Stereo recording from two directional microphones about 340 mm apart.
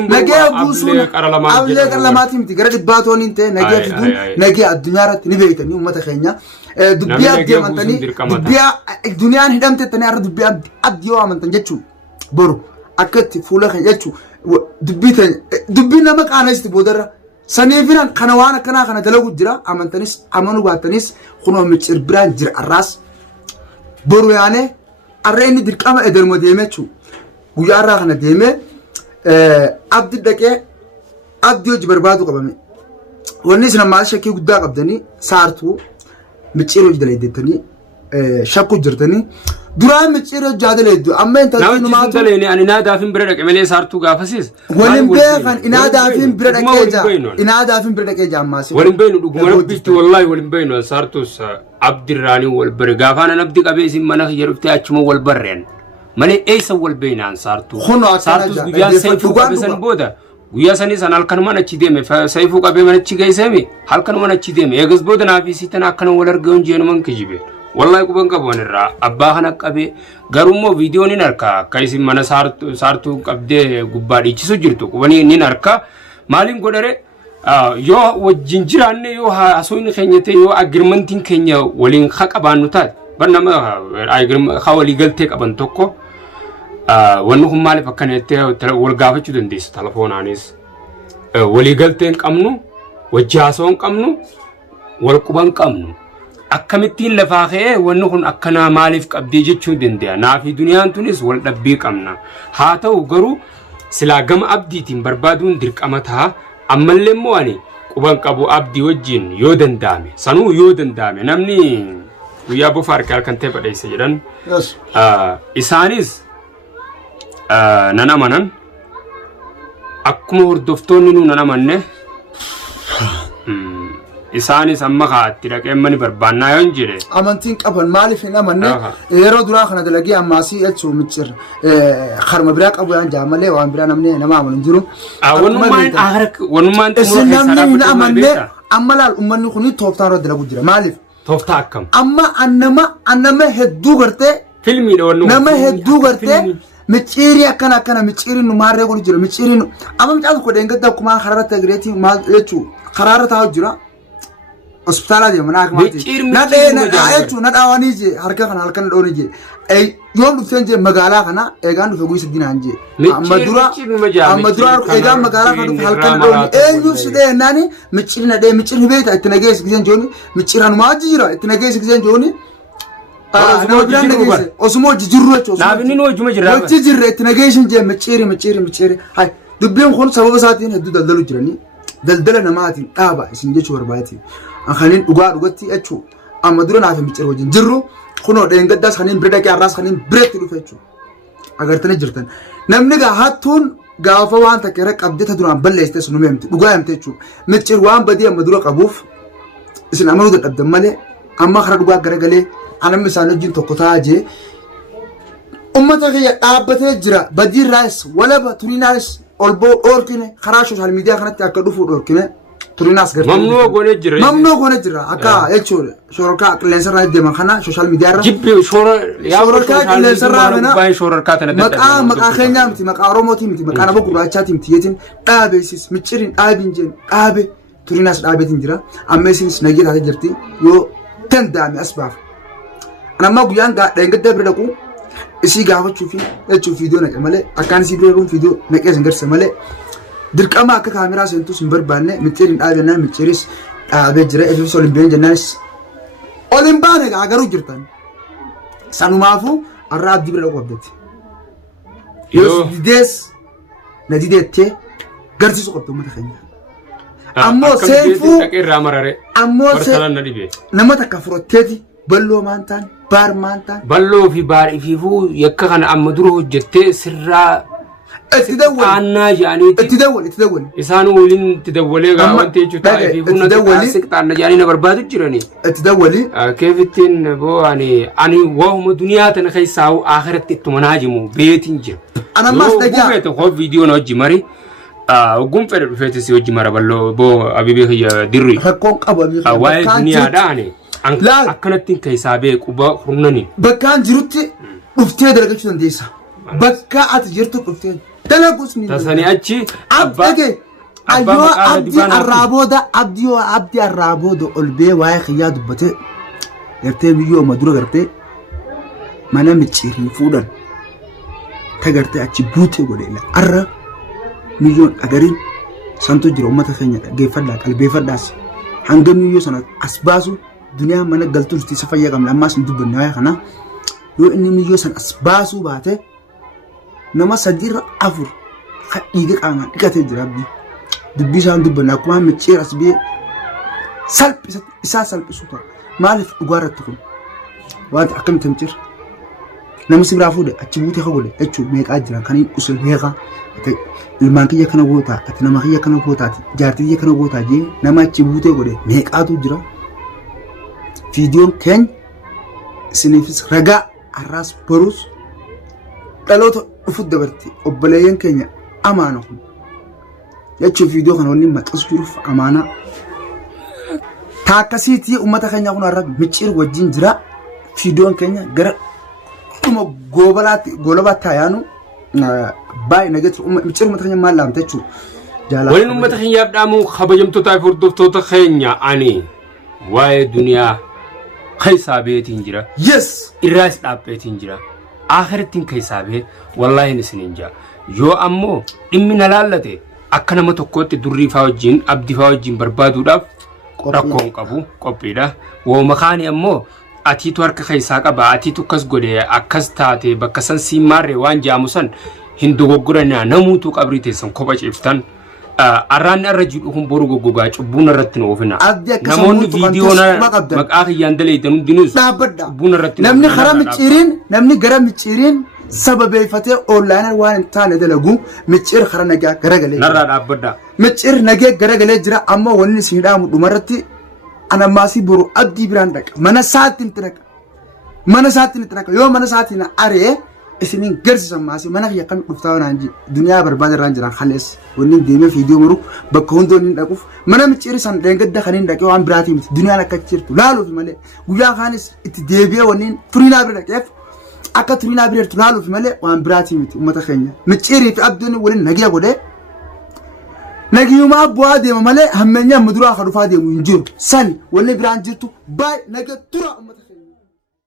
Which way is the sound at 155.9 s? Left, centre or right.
Centre.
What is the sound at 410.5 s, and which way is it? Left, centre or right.
Speech, centre.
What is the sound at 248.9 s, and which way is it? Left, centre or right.
Speech, centre.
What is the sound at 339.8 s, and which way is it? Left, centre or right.
Speech, centre.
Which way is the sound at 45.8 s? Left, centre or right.
Centre.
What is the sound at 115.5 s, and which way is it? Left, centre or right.
A man's voice, centre.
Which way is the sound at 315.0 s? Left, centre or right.
Centre.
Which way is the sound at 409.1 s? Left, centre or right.
Centre.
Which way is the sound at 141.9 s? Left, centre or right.
Centre.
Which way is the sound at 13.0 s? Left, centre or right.
Centre.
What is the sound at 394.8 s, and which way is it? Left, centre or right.
Speech, centre.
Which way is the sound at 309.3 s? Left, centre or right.
Centre.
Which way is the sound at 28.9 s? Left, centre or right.
Centre.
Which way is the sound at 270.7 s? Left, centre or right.
Centre.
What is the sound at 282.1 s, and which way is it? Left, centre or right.
Speech, centre.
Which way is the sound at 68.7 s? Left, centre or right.
Centre.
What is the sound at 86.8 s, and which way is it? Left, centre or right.
A man's voice, centre.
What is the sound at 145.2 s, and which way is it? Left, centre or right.
Speech, centre.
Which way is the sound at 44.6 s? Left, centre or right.
Centre.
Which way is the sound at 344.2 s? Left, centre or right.
Centre.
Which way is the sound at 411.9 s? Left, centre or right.
Centre.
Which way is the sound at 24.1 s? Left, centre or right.
Centre.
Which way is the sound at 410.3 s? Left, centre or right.
Centre.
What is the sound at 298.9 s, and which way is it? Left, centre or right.
Speech, centre.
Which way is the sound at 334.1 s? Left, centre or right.
Centre.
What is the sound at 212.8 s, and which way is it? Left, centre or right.
Speech, centre.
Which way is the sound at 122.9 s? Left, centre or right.
Centre.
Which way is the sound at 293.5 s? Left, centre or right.
Centre.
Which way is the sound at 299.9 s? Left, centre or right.
Centre.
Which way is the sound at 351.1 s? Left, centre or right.
Centre.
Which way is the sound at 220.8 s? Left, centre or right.
Centre.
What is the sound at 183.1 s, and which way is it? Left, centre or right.
Speech, centre.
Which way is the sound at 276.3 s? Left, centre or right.
Centre.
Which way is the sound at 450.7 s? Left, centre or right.
Centre.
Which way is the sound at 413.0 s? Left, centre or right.
Centre.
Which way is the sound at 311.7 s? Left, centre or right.
Centre.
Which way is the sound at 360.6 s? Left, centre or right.
Centre.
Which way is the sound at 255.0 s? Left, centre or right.
Centre.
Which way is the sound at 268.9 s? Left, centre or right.
Centre.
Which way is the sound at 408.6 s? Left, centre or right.
Centre.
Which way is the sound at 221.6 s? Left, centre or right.
Centre.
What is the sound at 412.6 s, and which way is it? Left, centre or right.
Speech, centre.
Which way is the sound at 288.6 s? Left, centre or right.
Centre.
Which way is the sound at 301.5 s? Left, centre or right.
Centre.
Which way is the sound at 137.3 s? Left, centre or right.
Centre.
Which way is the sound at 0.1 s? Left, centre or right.
Centre.